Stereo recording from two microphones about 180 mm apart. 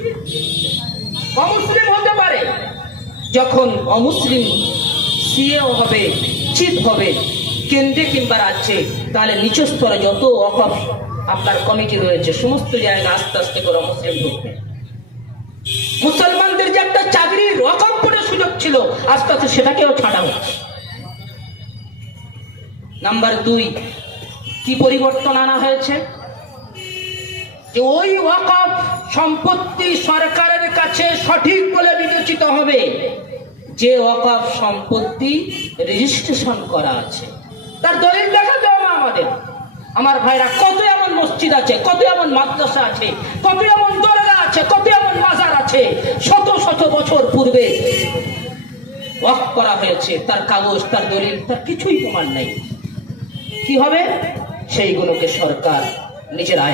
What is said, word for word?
অমুসলিম হতে পারে, যখন অমুসলিম সিএও হবে, চিফ হবে কেন্দ্রে কিংবা রাজ্যে, তাহলে নিচ স্তরে যত ওয়াকফ আপনার কমিটি রয়েছে সমস্ত জায়গা আস্তে আস্তে করে মুসলিম ঢুকবে। মুসলমানদের যে একটা চাকরির ওয়াকফ বোর্ডের সুযোগ ছিল আস্তে আস্তে সেটাকেও ছাড়া হচ্ছে। নাম্বার দুই, কি পরিবর্তন আনা হয়েছে? যে ওই ওয়াকফ সম্পত্তি সরকারের কাছে সঠিক বলে বিবেচিত হবে যে ওয়াকফ সম্পত্তি রেজিস্ট্রেশন করা আছে, তার দলিল দেখাতে হবে আমাদের। আমার ভাইরা, কত এমন মসজিদ আছে, কত এমন মাদ্রাসা আছে, কত এমন দরগা আছে, কত এমন মাজার আছে শত শত বছর পূর্বে ওয়াকফ করা হয়েছে, তার কাগজ, তার দলিল, তার কিছুই প্রমাণ নেই। কি হবে? সেইগুলোকে সরকার নিজের আয়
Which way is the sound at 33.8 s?
45° left (ahead or behind).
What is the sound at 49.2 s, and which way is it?
A man's voice, 45° left (ahead or behind).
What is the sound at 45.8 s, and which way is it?
A man's voice, 40° left (ahead or behind).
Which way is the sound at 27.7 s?
45° left (ahead or behind).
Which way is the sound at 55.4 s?
45° left (ahead or behind).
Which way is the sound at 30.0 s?
50° left (ahead or behind).